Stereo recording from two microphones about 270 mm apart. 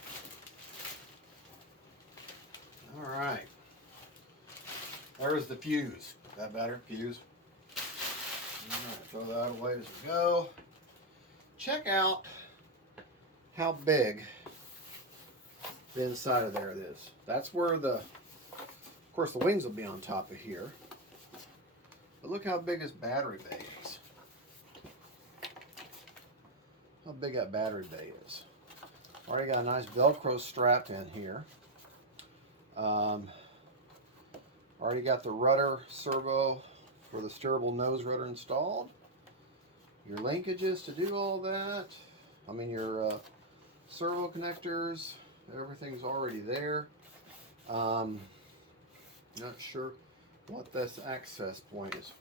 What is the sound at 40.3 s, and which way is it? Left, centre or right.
Speech, centre.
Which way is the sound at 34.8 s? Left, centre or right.
Right.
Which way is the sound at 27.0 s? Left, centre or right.
Centre.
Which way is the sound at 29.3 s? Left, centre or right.
Right.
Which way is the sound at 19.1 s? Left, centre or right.
Centre.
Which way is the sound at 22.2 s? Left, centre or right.
Centre.